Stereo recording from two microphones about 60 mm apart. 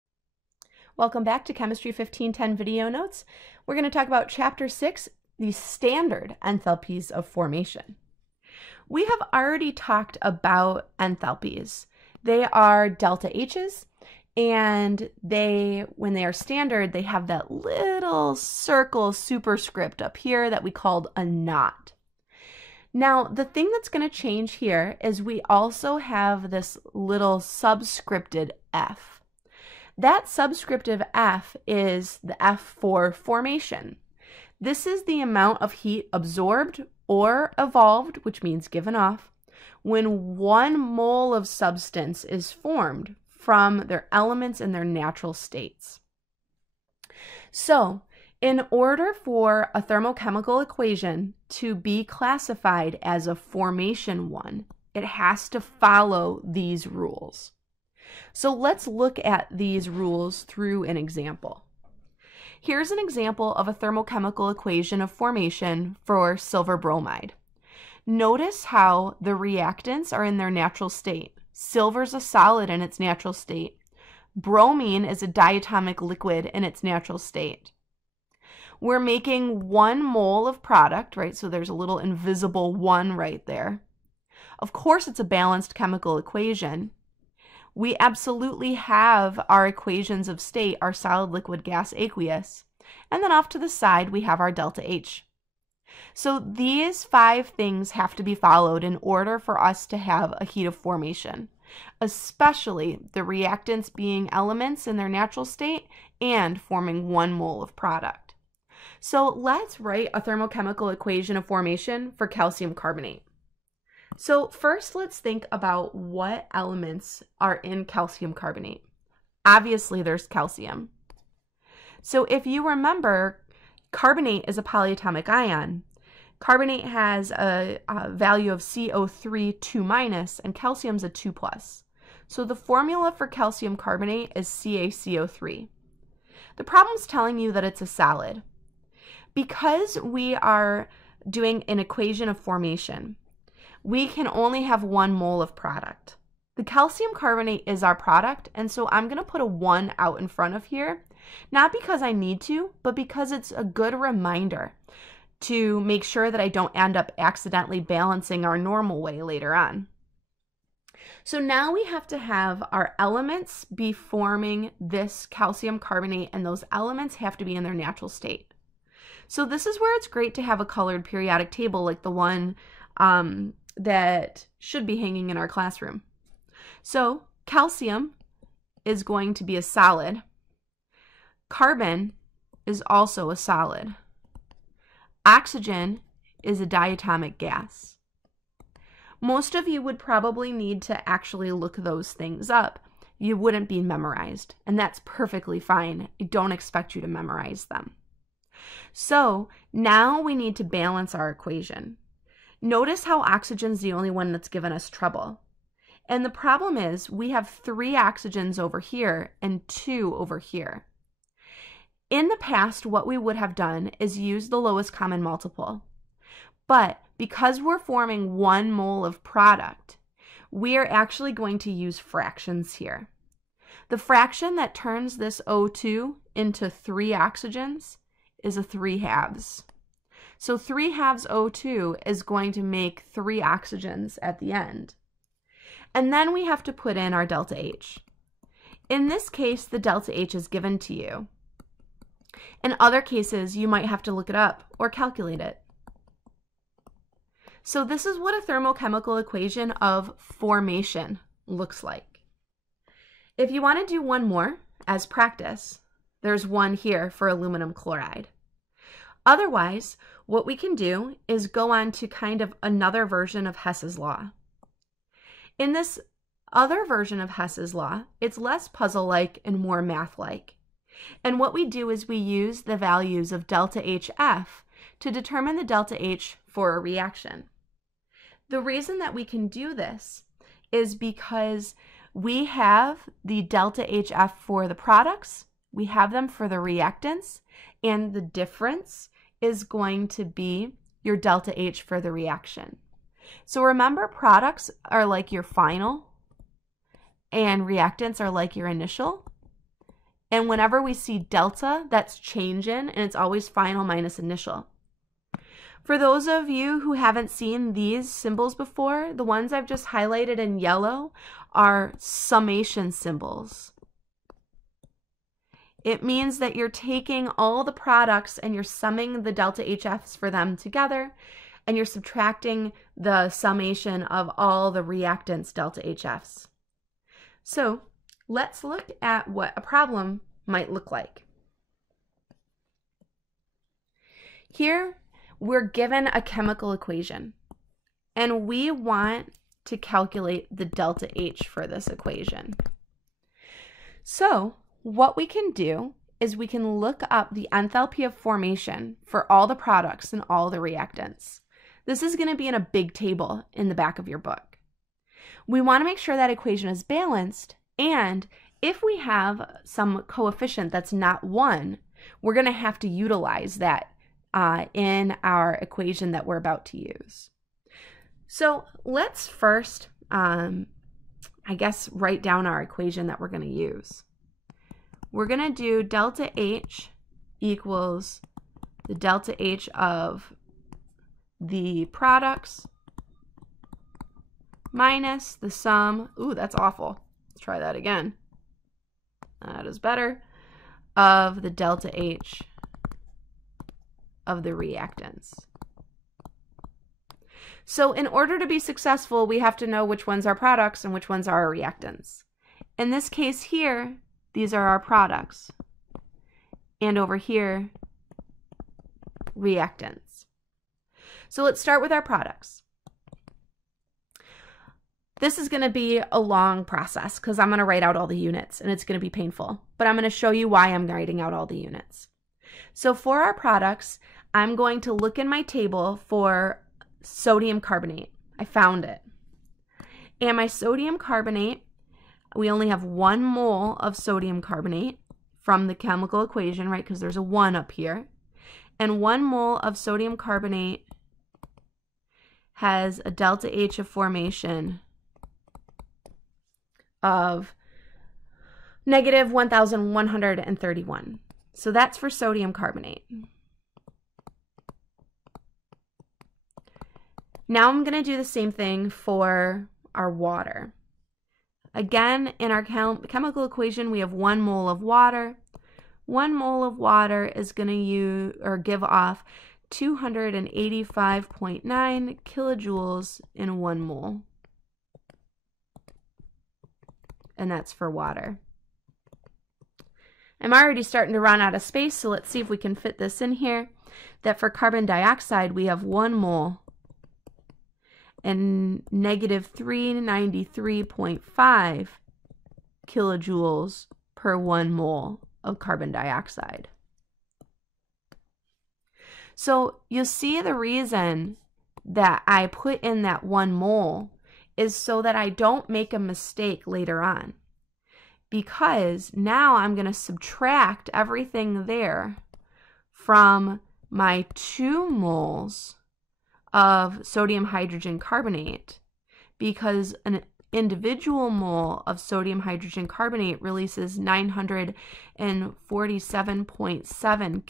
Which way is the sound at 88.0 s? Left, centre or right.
Right.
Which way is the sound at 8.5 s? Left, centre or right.
Right.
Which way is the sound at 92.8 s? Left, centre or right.
Right.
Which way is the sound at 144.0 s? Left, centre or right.
Right.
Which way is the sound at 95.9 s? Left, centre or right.
Right.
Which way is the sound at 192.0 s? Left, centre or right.
Right.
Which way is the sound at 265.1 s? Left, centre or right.
Right.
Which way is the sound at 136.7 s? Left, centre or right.
Centre.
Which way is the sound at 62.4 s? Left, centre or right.
Right.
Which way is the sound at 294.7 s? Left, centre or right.
Right.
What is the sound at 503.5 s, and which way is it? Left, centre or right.
A woman's voice, right.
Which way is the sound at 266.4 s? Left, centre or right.
Right.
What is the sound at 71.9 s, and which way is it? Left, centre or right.
A woman's voice, right.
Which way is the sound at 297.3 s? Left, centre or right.
Right.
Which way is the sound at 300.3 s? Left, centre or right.
Right.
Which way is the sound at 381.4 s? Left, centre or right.
Centre.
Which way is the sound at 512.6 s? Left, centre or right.
Right.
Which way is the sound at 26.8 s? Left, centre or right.
Right.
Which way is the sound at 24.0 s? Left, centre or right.
Right.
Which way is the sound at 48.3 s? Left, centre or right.
Right.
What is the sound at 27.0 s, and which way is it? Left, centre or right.
Speech, right.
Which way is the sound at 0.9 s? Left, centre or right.
Right.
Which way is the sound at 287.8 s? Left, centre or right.
Right.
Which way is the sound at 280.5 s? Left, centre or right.
Right.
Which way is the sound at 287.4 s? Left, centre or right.
Right.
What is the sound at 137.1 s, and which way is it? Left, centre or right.
A woman's voice, right.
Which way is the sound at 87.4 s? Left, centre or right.
Right.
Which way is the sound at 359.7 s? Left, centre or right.
Centre.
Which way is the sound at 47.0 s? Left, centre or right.
Right.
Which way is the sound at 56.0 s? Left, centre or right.
Right.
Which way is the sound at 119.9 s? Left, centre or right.
Right.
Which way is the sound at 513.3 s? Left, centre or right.
Right.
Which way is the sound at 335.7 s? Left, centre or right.
Right.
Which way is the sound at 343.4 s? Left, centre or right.
Right.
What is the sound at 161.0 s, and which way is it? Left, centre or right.
Speech, right.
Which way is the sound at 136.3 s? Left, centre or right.
Right.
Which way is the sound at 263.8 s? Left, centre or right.
Right.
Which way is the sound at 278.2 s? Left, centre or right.
Right.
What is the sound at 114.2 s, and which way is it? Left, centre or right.
Speech, centre.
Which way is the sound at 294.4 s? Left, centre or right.
Centre.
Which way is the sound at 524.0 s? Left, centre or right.
Right.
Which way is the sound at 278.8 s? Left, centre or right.
Right.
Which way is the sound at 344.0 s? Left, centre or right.
Right.